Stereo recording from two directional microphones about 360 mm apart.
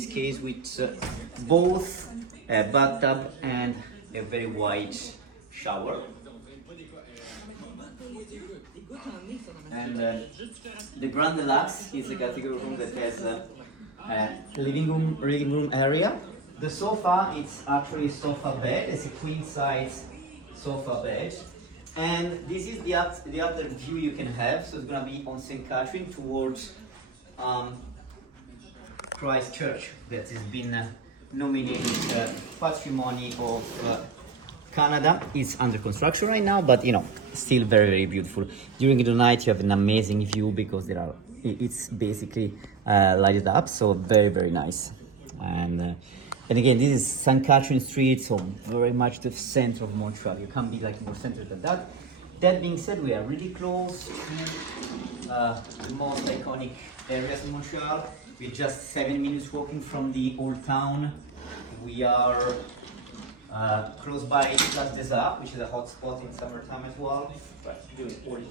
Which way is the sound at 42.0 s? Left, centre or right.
Centre.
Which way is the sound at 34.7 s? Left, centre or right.
Right.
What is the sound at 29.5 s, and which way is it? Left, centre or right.
Speech, left.